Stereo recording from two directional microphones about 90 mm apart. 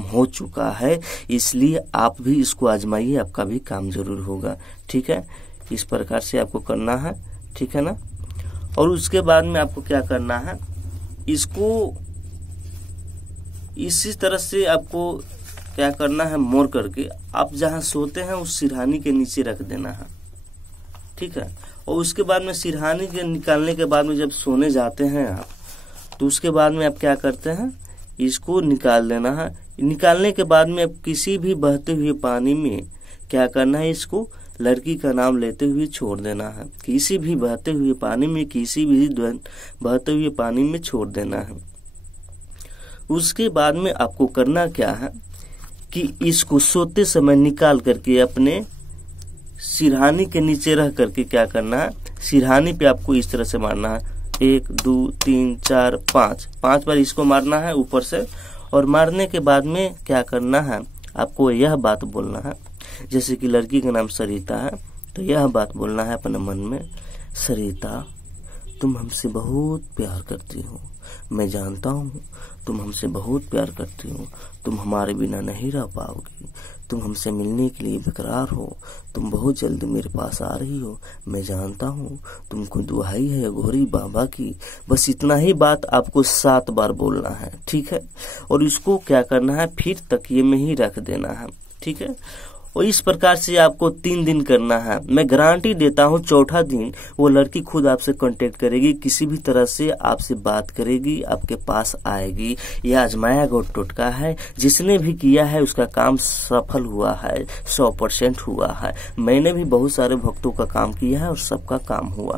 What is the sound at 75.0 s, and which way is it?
Speech, 15° left (ahead or behind).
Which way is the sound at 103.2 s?
20° left (ahead or behind).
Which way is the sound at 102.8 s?
5° left (ahead or behind).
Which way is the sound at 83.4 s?
50° left (ahead or behind).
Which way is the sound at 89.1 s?
5° left (ahead or behind).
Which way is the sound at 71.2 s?
35° left (ahead or behind).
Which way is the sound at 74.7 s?
5° left (ahead or behind).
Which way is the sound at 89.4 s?
15° left (ahead or behind).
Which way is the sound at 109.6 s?
45° left (ahead or behind).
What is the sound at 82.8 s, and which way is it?
Speech, 40° left (ahead or behind).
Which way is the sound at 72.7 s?
15° left (ahead or behind).